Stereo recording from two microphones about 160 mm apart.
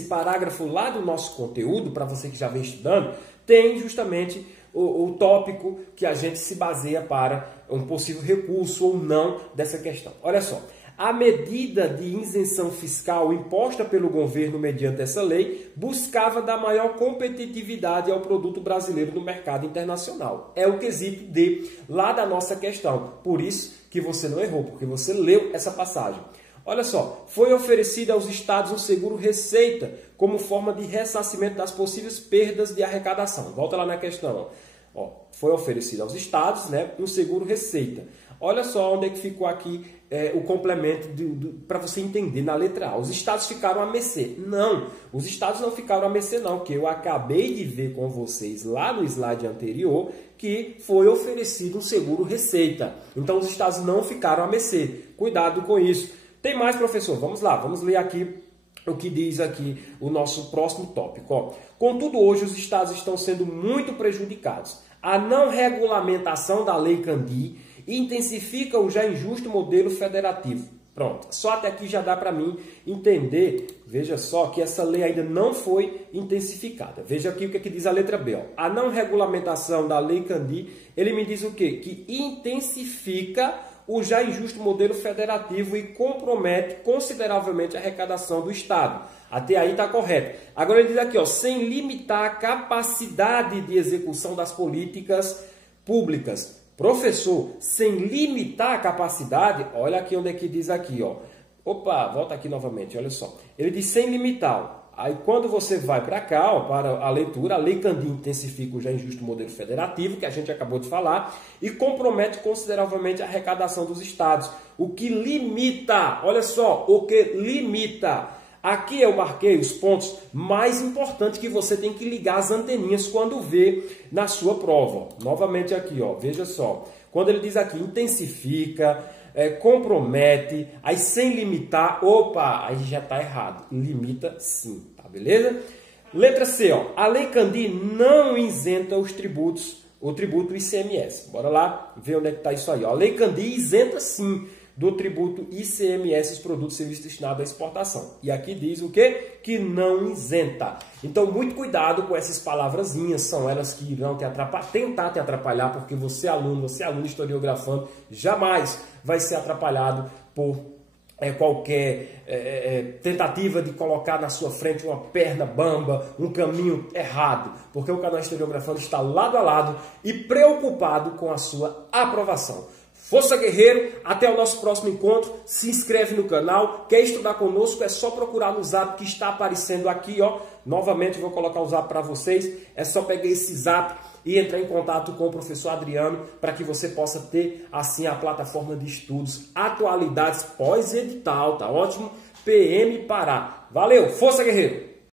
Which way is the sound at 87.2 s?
15° left (ahead or behind).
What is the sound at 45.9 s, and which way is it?
Speech, 10° left (ahead or behind).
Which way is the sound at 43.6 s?
15° left (ahead or behind).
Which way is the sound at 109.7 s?
15° left (ahead or behind).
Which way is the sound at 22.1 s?
15° left (ahead or behind).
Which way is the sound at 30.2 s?
10° left (ahead or behind).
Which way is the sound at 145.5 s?
15° left (ahead or behind).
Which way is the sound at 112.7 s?
15° left (ahead or behind).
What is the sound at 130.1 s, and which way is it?
Speech, 10° left (ahead or behind).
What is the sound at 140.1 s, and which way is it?
Speech, 15° left (ahead or behind).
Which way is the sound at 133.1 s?
15° left (ahead or behind).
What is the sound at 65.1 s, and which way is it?
Speech, 15° left (ahead or behind).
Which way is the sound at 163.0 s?
20° left (ahead or behind).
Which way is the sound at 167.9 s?
15° left (ahead or behind).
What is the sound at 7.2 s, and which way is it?
Speech, 15° left (ahead or behind).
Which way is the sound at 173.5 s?
15° left (ahead or behind).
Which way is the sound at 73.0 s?
10° left (ahead or behind).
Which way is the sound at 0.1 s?
10° left (ahead or behind).